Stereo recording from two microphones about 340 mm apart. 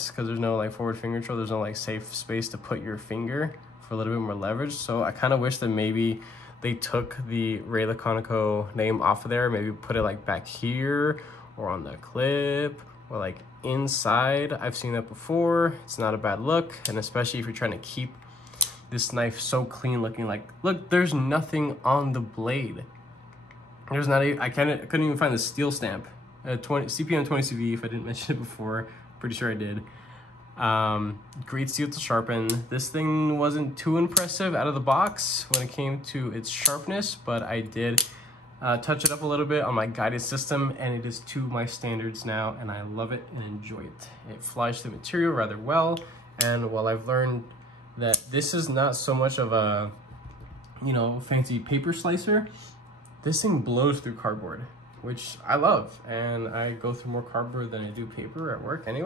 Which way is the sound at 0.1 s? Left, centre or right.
Centre.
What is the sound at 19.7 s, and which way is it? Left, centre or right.
Speech, centre.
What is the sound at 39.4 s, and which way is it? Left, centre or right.
Speech, centre.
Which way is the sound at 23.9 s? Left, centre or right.
Centre.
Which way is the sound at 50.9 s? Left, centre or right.
Centre.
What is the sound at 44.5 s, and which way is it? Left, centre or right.
Speech, centre.